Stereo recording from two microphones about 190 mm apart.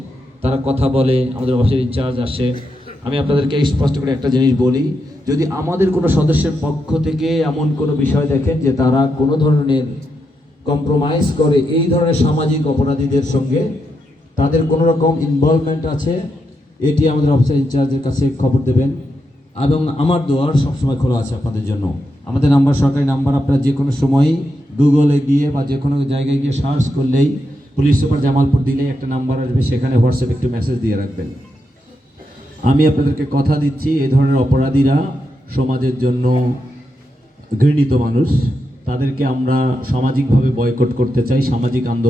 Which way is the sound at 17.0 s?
40° left (ahead or behind).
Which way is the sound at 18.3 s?
40° left (ahead or behind).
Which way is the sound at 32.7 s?
50° right (ahead or behind).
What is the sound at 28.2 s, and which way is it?
A man's voice, 45° right (ahead or behind).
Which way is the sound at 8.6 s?
20° left (ahead or behind).